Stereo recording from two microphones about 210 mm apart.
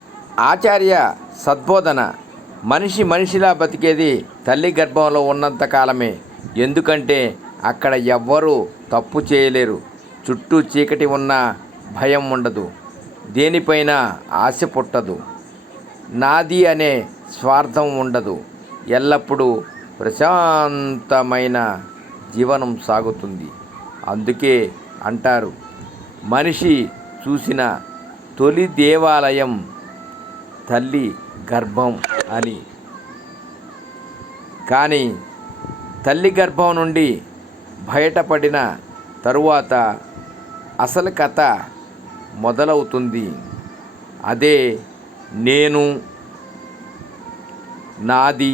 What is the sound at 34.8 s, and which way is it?
Speech, 35° right (ahead or behind).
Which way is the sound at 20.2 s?
5° right (ahead or behind).